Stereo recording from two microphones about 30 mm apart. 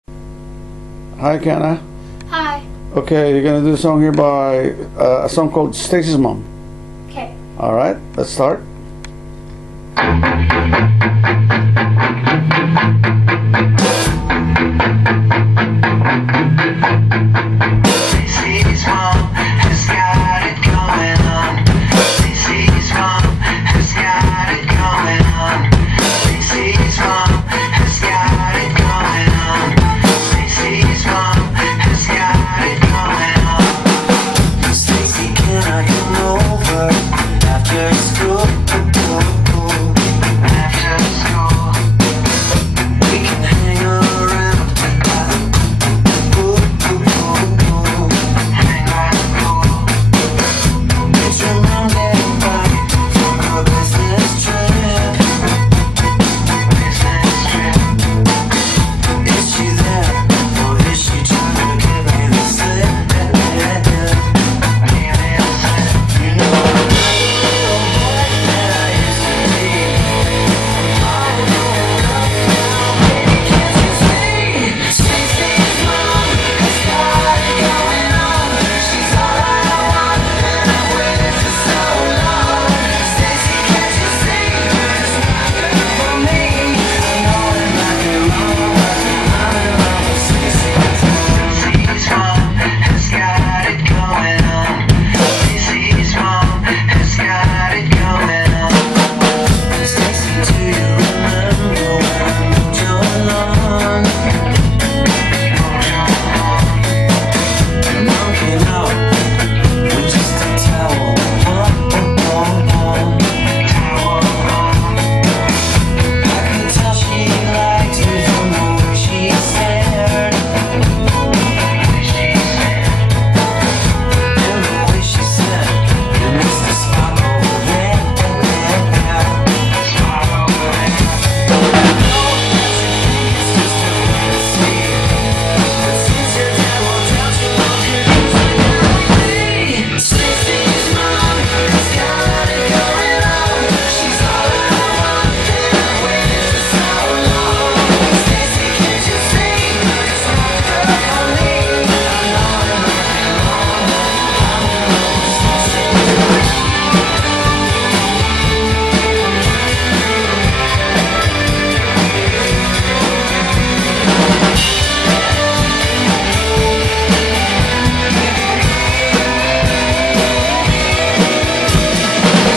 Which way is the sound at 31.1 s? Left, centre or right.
Right.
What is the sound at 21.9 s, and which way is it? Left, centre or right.
Drum, centre.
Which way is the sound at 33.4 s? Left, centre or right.
Right.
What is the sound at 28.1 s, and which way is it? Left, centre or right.
Music, right.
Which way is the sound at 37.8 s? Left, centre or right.
Right.